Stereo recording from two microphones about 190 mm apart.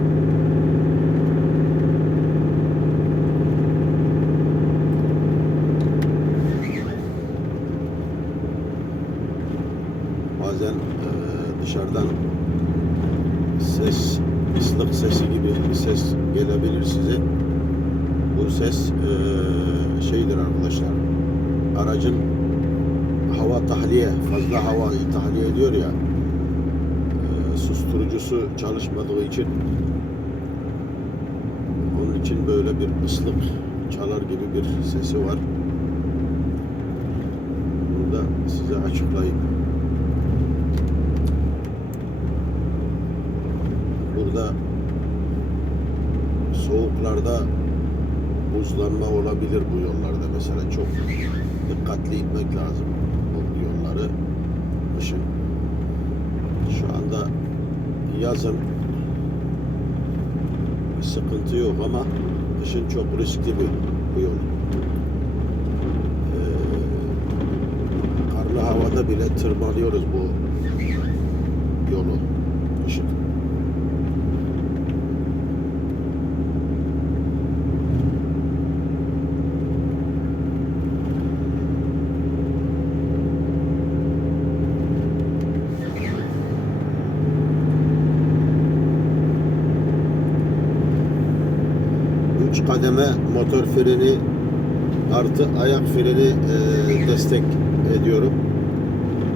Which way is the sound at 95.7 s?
25° right (ahead or behind).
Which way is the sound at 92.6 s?
20° right (ahead or behind).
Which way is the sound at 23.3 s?
20° right (ahead or behind).